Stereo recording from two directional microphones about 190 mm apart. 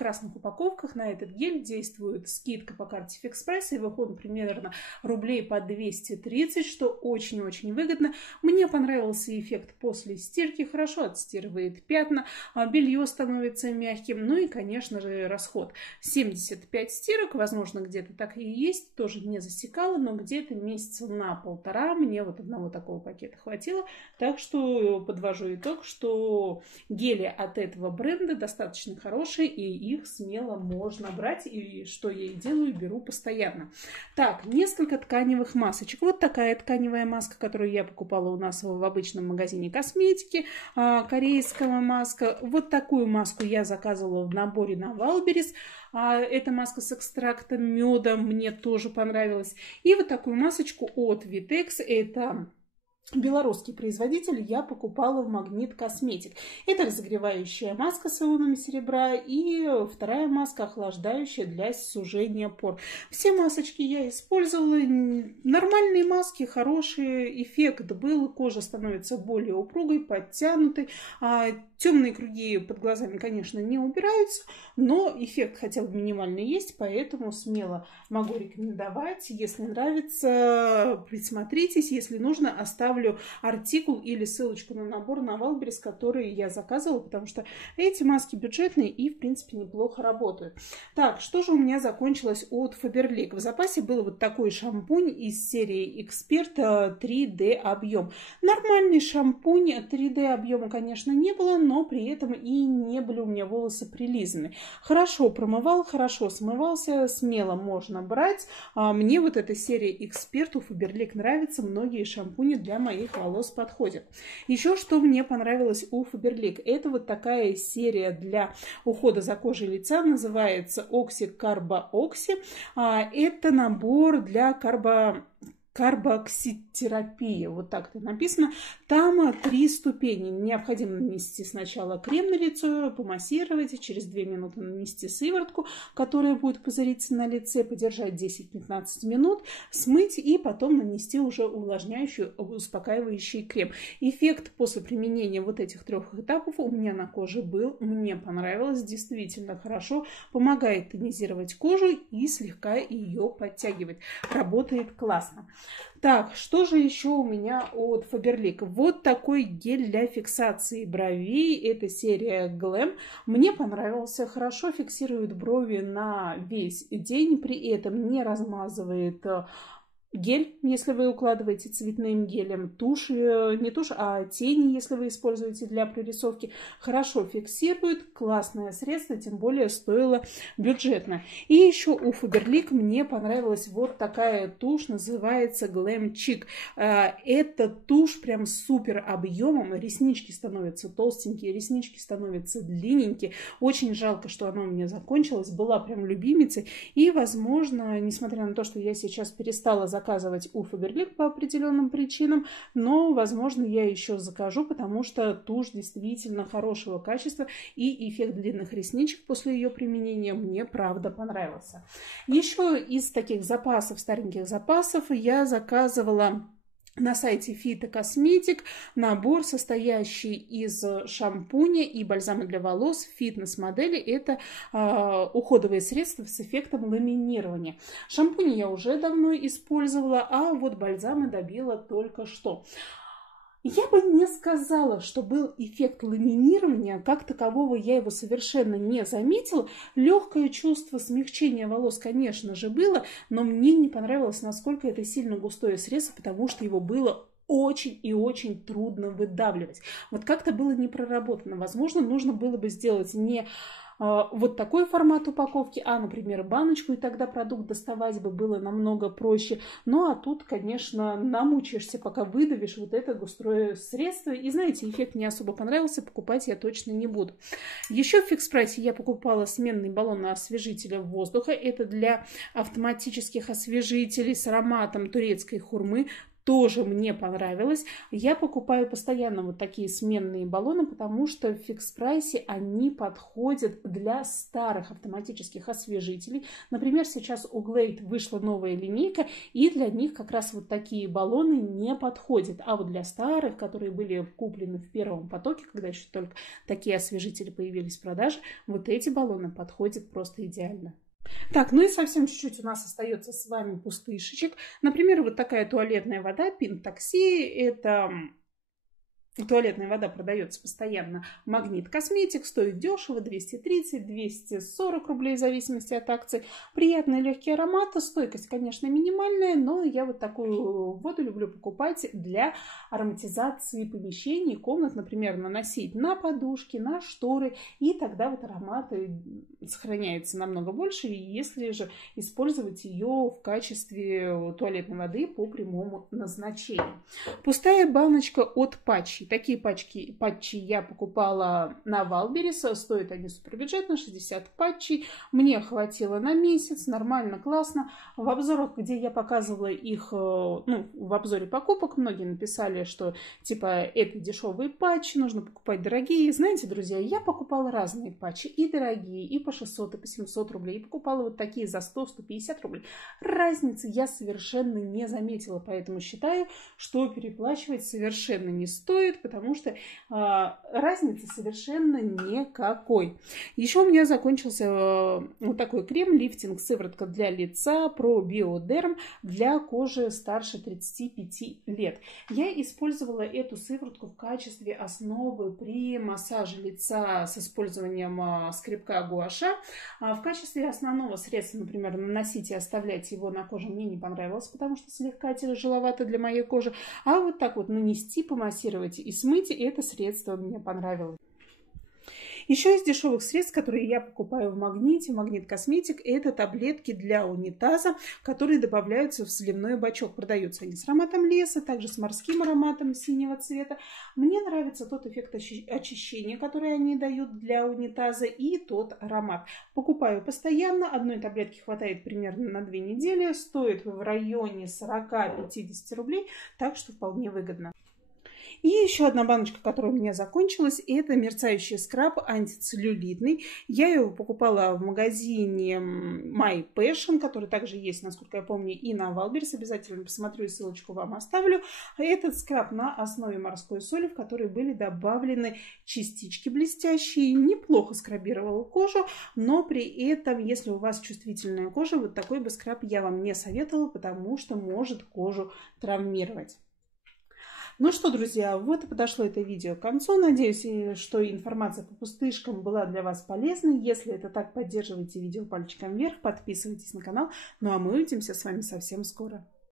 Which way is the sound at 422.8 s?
30° right (ahead or behind).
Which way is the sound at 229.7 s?
45° right (ahead or behind).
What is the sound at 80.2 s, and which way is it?
Speech, 55° right (ahead or behind).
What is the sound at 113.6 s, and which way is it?
A woman's voice, 60° right (ahead or behind).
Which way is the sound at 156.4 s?
60° right (ahead or behind).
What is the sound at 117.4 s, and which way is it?
A woman's voice, 30° right (ahead or behind).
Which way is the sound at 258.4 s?
25° right (ahead or behind).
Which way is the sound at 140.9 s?
40° right (ahead or behind).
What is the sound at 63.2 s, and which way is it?
A woman's voice, 60° right (ahead or behind).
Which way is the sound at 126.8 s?
20° right (ahead or behind).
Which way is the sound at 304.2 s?
55° right (ahead or behind).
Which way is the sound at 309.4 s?
50° right (ahead or behind).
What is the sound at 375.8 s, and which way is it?
Speech, 35° right (ahead or behind).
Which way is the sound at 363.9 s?
25° right (ahead or behind).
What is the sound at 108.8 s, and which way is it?
Speech, 45° right (ahead or behind).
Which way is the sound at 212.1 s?
20° right (ahead or behind).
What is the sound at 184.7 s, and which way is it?
Speech, 40° right (ahead or behind).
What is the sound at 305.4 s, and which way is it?
Speech, 60° right (ahead or behind).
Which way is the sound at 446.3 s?
50° right (ahead or behind).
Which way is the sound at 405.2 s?
60° right (ahead or behind).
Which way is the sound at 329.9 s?
40° right (ahead or behind).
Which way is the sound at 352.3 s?
20° right (ahead or behind).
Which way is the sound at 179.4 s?
30° right (ahead or behind).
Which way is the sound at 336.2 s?
15° right (ahead or behind).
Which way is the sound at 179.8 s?
45° right (ahead or behind).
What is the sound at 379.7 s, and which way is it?
Speech, 20° right (ahead or behind).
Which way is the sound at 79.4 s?
25° right (ahead or behind).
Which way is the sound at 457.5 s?
25° right (ahead or behind).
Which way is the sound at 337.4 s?
50° right (ahead or behind).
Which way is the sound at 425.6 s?
15° right (ahead or behind).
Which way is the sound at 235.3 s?
55° right (ahead or behind).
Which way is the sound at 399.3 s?
25° right (ahead or behind).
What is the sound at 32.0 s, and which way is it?
Speech, 25° right (ahead or behind).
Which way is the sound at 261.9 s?
25° right (ahead or behind).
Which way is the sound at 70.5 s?
50° right (ahead or behind).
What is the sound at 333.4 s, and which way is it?
Speech, 40° right (ahead or behind).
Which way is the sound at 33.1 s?
55° right (ahead or behind).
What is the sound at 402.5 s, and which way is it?
Speech, 35° right (ahead or behind).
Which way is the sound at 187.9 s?
45° right (ahead or behind).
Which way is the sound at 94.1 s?
45° right (ahead or behind).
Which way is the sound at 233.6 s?
50° right (ahead or behind).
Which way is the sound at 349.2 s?
25° right (ahead or behind).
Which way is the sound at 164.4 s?
20° right (ahead or behind).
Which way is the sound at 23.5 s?
50° right (ahead or behind).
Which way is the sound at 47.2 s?
55° right (ahead or behind).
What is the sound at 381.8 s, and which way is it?
Speech, 40° right (ahead or behind).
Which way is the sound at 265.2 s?
45° right (ahead or behind).